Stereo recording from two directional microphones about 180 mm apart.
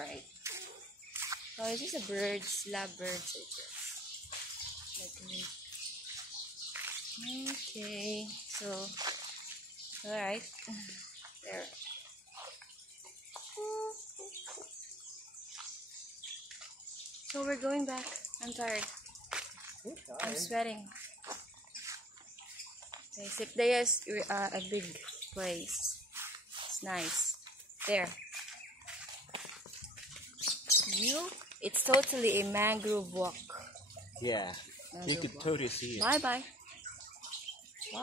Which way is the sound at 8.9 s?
20° right (ahead or behind).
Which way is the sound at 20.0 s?
5° right (ahead or behind).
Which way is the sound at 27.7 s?
10° right (ahead or behind).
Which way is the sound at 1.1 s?
15° right (ahead or behind).